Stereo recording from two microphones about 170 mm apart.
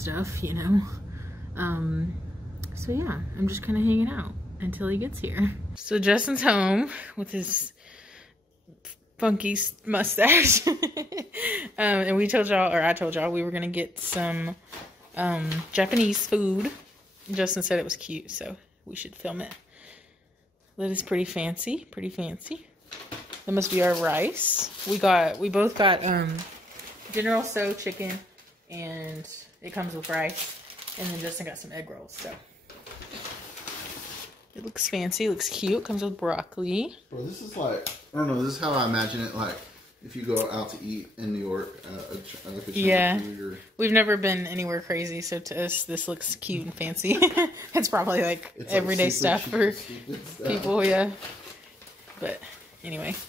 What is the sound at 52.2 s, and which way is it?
A woman's voice, 10° right (ahead or behind).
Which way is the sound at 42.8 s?
15° right (ahead or behind).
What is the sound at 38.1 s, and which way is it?
Speech, centre (ahead or behind).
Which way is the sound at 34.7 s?
5° right (ahead or behind).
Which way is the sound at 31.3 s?
15° right (ahead or behind).